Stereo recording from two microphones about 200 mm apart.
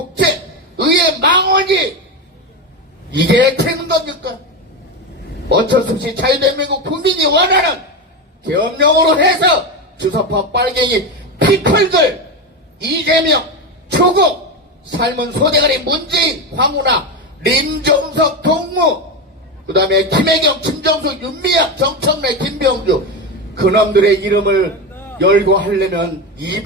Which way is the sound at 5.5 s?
60° right (ahead or behind).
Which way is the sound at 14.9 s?
60° right (ahead or behind).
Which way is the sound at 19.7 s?
55° right (ahead or behind).